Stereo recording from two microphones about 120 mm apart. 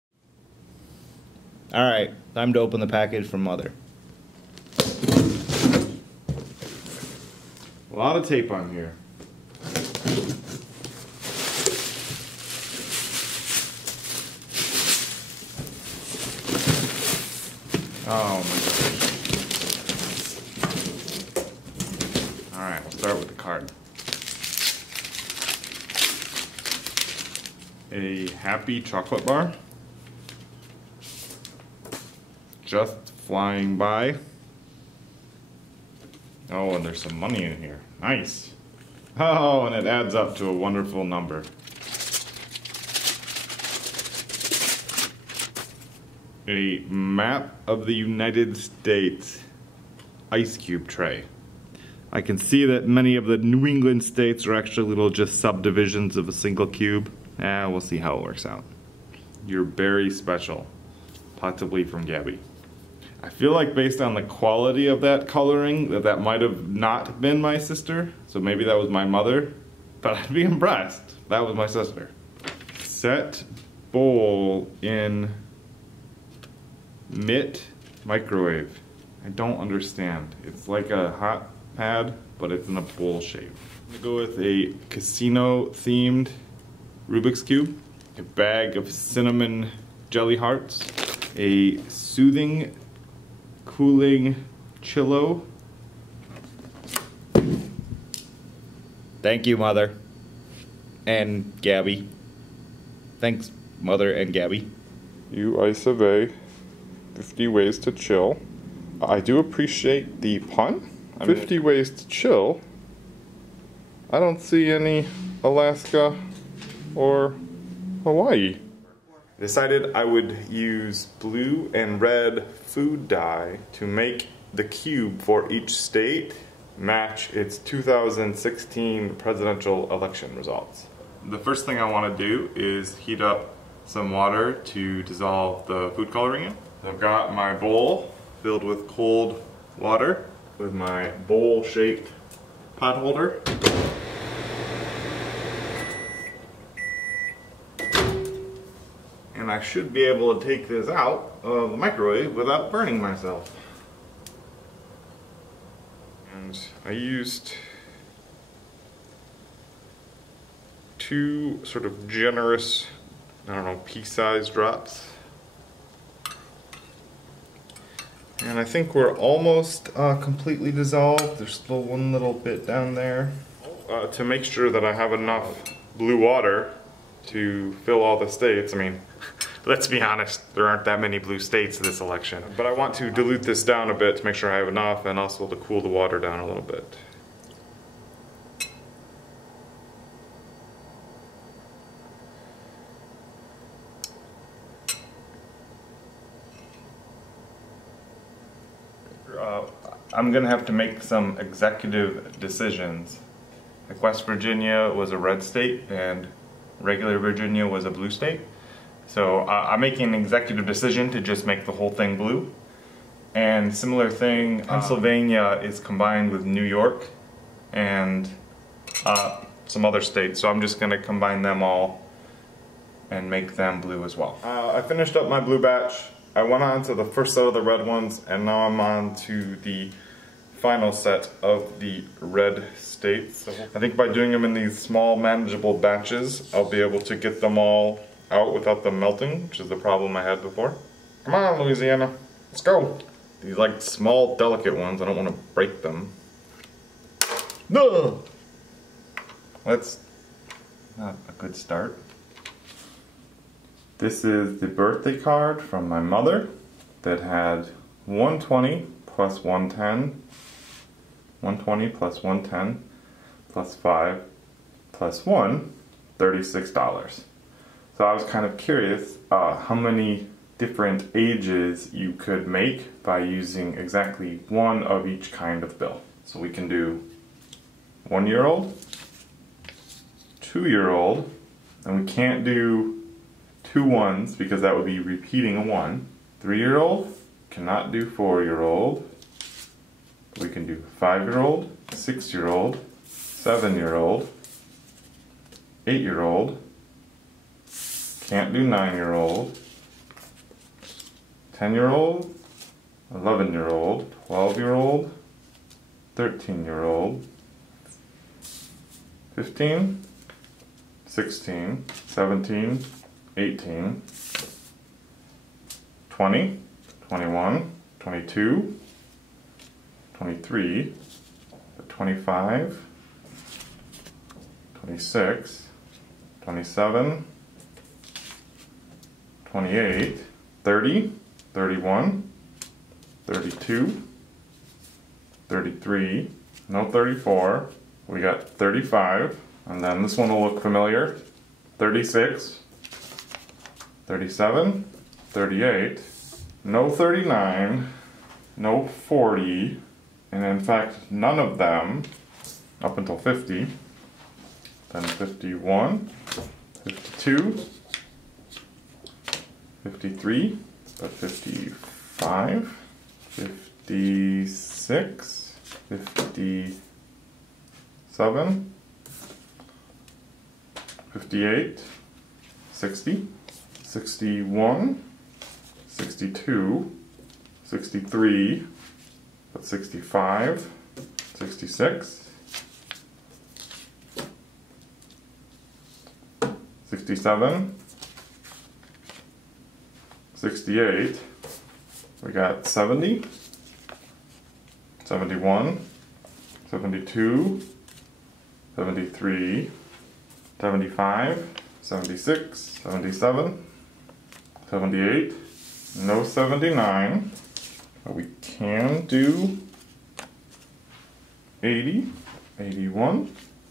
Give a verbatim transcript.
Alright, time to open the package from Mother. A lot of tape on here. Oh my gosh. Alright, we'll start with the card. A happy chocolate bar. Just flying by. Oh, and there's some money in here. Nice. Oh, and it adds up to a wonderful number. A map of the United States ice cube tray. I can see that many of the New England states are actually little just subdivisions of a single cube. Eh, we'll see how it works out. You're very special. Possibly from Gabby. I feel like based on the quality of that coloring that that might have not been my sister. So maybe that was my mother. But I'd be impressed. That was my sister. Set bowl in mitt microwave. I don't understand. It's like a hot pad, but it's in a bowl shape. I'm gonna go with a casino themed Rubik's Cube. A bag of cinnamon jelly hearts. A soothing cooling chillo. Thank you, Mother. And Gabby. Thanks, Mother and Gabby. You Ice of A. fifty ways to chill. I do appreciate the pun. I mean, fifty ways to chill. I don't see any Alaska or Hawaii. I decided I would use blue and red food dye to make the cube for each state match its two thousand sixteen presidential election results. The first thing I want to do is heat up some water to dissolve the food coloring in. I've got my bowl filled with cold water with my bowl-shaped pot holder. And I should be able to take this out of the microwave without burning myself. And I used two sort of generous, I don't know, pea-sized drops. And I think we're almost uh, completely dissolved. There's still one little bit down there. Uh, to make sure that I have enough blue water to fill all the states. I mean, let's be honest, there aren't that many blue states this election. But I want to dilute this down a bit to make sure I have enough and also to cool the water down a little bit. Uh, I'm gonna have to make some executive decisions. Like West Virginia was a red state and regular Virginia was a blue state. So uh, I'm making an executive decision to just make the whole thing blue. And similar thing, Pennsylvania um, is combined with New York and uh, some other states. So I'm just gonna combine them all and make them blue as well. Uh, I finished up my blue batch. I went on to the first set of the red ones, and now I'm on to the final set of the red states. I think by doing them in these small manageable batches, I'll be able to get them all out without them melting, which is the problem I had before. Come on, Louisiana, let's go. These like small delicate ones, I don't want to break them. No! That's not a good start. This is the birthday card from my mother that had one twenty plus one ten, one twenty plus one ten plus five plus one, thirty-six dollars. So I was kind of curious uh, how many different ages you could make by using exactly one of each kind of bill. So we can do one year old, two year old, and we can't do two ones because that would be repeating a one. Three year old, cannot do four year old. We can do five year old, six year old, seven year old, eight year old, can't do nine year old, ten year old, eleven year old, twelve year old, thirteen year old, fifteen, sixteen, seventeen, eighteen, twenty, twenty-one, twenty-two, twenty-three, twenty-five, twenty-six, twenty-seven, twenty-eight, thirty, thirty-one, thirty-two, thirty-three, no thirty-four, we got thirty-five, and then this one will look familiar, thirty-six, thirty-seven, thirty-eight, no thirty-nine, no forty, and in fact none of them up until fifty, then fifty-one, fifty-two, fifty-three, but fifty-five, fifty-six, fifty-seven, fifty-eight, sixty, sixty-one, sixty-two, sixty-three, but sixty-five, sixty-six, sixty-seven, sixty-eight, we got seventy, seventy-one, seventy-two, seventy-three, seventy-five, seventy-six, seventy-seven, seventy-eight, no seventy-nine, but we can do eighty, eighty-one,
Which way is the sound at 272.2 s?
20° right (ahead or behind).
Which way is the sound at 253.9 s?
20° right (ahead or behind).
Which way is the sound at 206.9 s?
10° left (ahead or behind).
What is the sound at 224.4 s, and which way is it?
A man's voice, 20° left (ahead or behind).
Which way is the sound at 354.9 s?
Centre (ahead or behind).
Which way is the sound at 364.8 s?
10° right (ahead or behind).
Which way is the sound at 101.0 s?
Centre (ahead or behind).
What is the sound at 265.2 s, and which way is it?
Speech, 25° right (ahead or behind).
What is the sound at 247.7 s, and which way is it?
Speech, centre (ahead or behind).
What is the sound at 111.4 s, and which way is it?
Speech, 20° left (ahead or behind).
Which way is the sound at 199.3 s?
10° left (ahead or behind).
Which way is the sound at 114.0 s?
5° left (ahead or behind).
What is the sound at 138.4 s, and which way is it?
Speech, 5° right (ahead or behind).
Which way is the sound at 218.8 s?
15° left (ahead or behind).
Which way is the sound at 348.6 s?
Centre (ahead or behind).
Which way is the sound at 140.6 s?
5° left (ahead or behind).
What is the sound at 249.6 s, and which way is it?
Speech, 5° left (ahead or behind).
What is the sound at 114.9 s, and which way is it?
Speech, 10° left (ahead or behind).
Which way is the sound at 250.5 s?
5° left (ahead or behind).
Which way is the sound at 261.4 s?
25° right (ahead or behind).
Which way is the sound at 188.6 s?
Centre (ahead or behind).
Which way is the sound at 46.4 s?
10° right (ahead or behind).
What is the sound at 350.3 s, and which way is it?
Speech, centre (ahead or behind).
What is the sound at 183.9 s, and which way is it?
Speech, 5° left (ahead or behind).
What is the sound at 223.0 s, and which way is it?
Speech, 5° left (ahead or behind).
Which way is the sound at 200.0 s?
10° left (ahead or behind).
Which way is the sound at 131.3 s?
Centre (ahead or behind).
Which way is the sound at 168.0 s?
Centre (ahead or behind).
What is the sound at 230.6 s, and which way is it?
Speech, 15° left (ahead or behind).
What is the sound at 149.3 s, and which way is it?
Speech, 5° left (ahead or behind).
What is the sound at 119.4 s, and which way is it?
Speech, 25° left (ahead or behind).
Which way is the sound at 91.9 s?
10° right (ahead or behind).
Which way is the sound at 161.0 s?
5° left (ahead or behind).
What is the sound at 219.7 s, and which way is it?
Speech, 10° left (ahead or behind).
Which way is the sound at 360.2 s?
15° right (ahead or behind).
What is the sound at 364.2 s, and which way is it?
Speech, 15° right (ahead or behind).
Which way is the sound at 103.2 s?
Centre (ahead or behind).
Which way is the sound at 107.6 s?
25° left (ahead or behind).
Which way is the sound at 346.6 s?
15° right (ahead or behind).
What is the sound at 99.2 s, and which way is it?
A man's voice, centre (ahead or behind).